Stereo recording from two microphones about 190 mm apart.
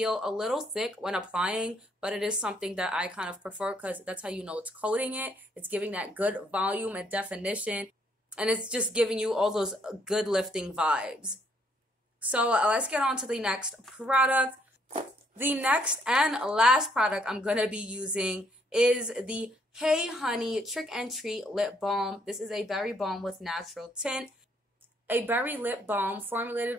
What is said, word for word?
feel a little thick when applying, but it is something that I kind of prefer because that's how you know it's coating it. It's giving that good volume and definition, and it's just giving you all those good lifting vibes. So uh, let's get on to the next product. The next and last product I'm going to be using is the Hey Honey Trick and Treat Lip Balm. This is a berry balm with natural tint. A berry lip balm formulated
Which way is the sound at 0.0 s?
5° right (ahead or behind).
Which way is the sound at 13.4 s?
5° right (ahead or behind).